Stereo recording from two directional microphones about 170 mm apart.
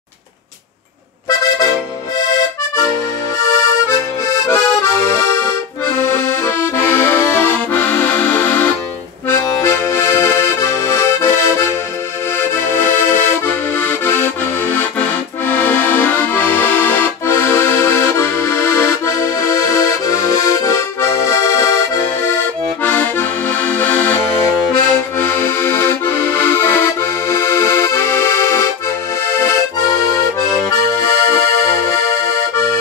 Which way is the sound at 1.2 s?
20° left (ahead or behind).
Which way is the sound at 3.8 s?
15° left (ahead or behind).